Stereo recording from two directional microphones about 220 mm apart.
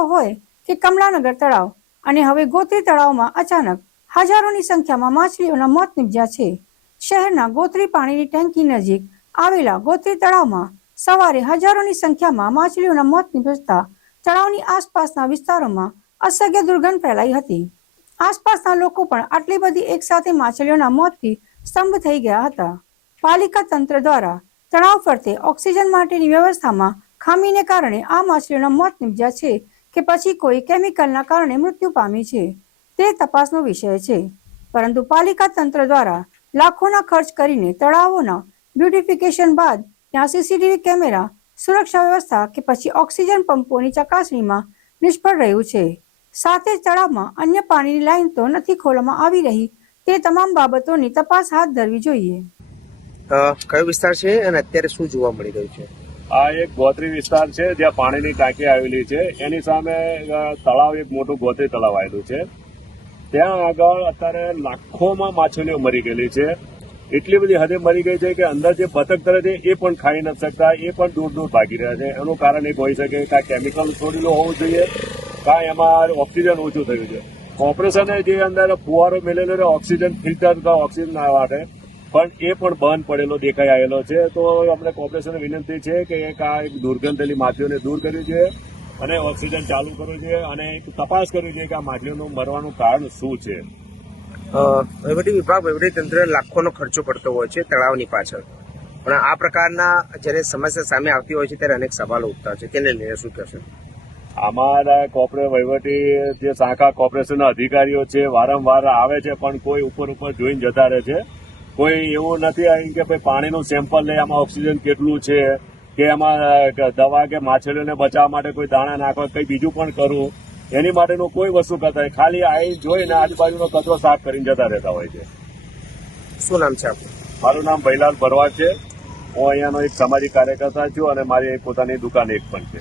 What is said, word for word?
હોય કે કમલાનગર તળાવ અને હવે ગોત્રી તળાવમાં અચાનક હજારોની સંખ્યામાં માછલીઓના મોત નીપજ્યા છે. શહેરના ગોત્રી પાણીની ટેન્કી નજીક આવેલા ગોત્રી તળાવમાં સવારે હજારોની સંખ્યામાં માછલીઓના મોત નીપજતા તળાવની આસપાસના વિસ્તારોમાં અસહ્ય દુર્ગંધ ફેલાઈ હતી. આસપાસના લોકો પણ આટલી બધી એકસાથે માછલીઓના મોતથી સ્તંભ થઈ ગયા હતા. પાલિકા તંત્ર દ્વારા તળાવ ફરતે ઓક્સિજન માટેની વ્યવસ્થામાં ખામીને કારણે આ માછલીઓના મોત નીપજ્યા છે કે પછી કોઈ કેમિકલના કારણે મૃત્યુ પામી છે તે તપાસનો વિષય છે. પરંતુ પાલિકા તંત્ર દ્વારા લાખોના ખર્ચ કરીને તળાવોના બ્યુટિફિકેશન બાદ ત્યાં સીસીટીવી કેમેરા, સુરક્ષા વ્યવસ્થા કે પછી ઓક્સિજન પંપોની ચકાસણીમાં નિષ્ફળ રહ્યું છે. સાથે જ તળાવમાં અન્ય પાણીની લાઈન તો નથી ખોલવામાં આવી રહી. તે તમામ બાબતોની તપાસ હાથ ધરવી જોઈએ. કયો વિસ્તાર છે અને અત્યારે શું જોવા મળી રહ્યું છે? આ એક ગોત્રી વિસ્તાર છે જ્યાં પાણીની ટાંકી આવેલી છે. એની સામે તળાવ, એક મોટું ગોત્રી તળાવ આવેલું છે. ત્યાં આગળ અત્યારે લાખોમાં માછલીઓ મરી ગયેલી છે. એટલી બધી હદે મરી ગઈ છે કે અંદર જે બતક તરે છે એ પણ ખાઈ નથી શકતા, એ પણ દૂર દૂર ભાગી રહ્યા છે. એનું કારણ એક હોઈ શકે કે કેમિકલ છોડેલું હોવું જોઈએ, કાં એમાં ઓક્સિજન ઓછું થયું છે. કોર્પોરેશને જે અંદર ફુવારો મેળેલો છે ઓક્સિજન ફિલ્ટર ઓક્સિજન માટે, પણ એ પણ બંધ પડેલો દેખાઈ આવેલો છે. તો અમને કોર્પોરેશનને વિનંતી છે કે એક આ એક દુર્ગંધેલી માછલીઓને દૂર કરવી જોઈએ અને ઓક્સિજન ચાલુ કરવું જોઈએ અને એક તપાસ કરવી જોઈએ કે આ માછલીઓનું મરવાનું કારણ શું છે. વહીવટી વિભાગ, વહીવટી તંત્ર લાખોનો ખર્ચો કરતો હોય છે તળાવની પાછળ, પણ આ પ્રકારના જ્યારે સમસ્યા સામે આવતી હોય છે ત્યારે અનેક સવાલો ઉઠતા છે. તેને લઈને શું કહેશો? અમારા કોર્પોરેટ વહીવટી જે શાખા કોર્પોરેશનના અધિકારીઓ છે વારંવાર આવે છે, પણ કોઈ ઉપર ઉપર જોઈને જતા રહે છે. કોઈ એવું નથી આવી કે ભાઈ પાણીનું સેમ્પલ લે, આમાં ઓક્સિજન કેટલું છે કે એમાં દવા કે માછલીઓને બચાવવા માટે કોઈ દાણા નાખવા, કંઈ બીજું પણ કરવું, એની માટેનું કોઈ વસ્તુ કરતા ખાલી આવી જોઈને આજુબાજુનો કચરો સાફ કરીને જતા રહેતા હોય છે. શું નામ છે આપનું? મારું નામ ભૈલાલ ભરવાડ છે. હું અહીંયાનો એક સામાજિક કાર્યકર્તા છું અને મારી પોતાની દુકાન એક પણ છે.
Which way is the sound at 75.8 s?
25° right (ahead or behind).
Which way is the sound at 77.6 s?
5° right (ahead or behind).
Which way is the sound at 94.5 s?
5° right (ahead or behind).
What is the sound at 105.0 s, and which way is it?
Speech, 5° right (ahead or behind).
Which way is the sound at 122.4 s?
10° right (ahead or behind).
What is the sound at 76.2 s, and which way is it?
Speech, 5° right (ahead or behind).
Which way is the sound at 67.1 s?
5° right (ahead or behind).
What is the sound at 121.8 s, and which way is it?
Speech, 20° right (ahead or behind).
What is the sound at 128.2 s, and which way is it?
Speech, 10° right (ahead or behind).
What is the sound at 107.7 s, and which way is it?
Speech, 15° right (ahead or behind).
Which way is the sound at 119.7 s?
15° right (ahead or behind).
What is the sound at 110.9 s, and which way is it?
Speech, 15° right (ahead or behind).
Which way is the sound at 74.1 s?
10° right (ahead or behind).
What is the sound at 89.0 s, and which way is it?
Speech, 15° right (ahead or behind).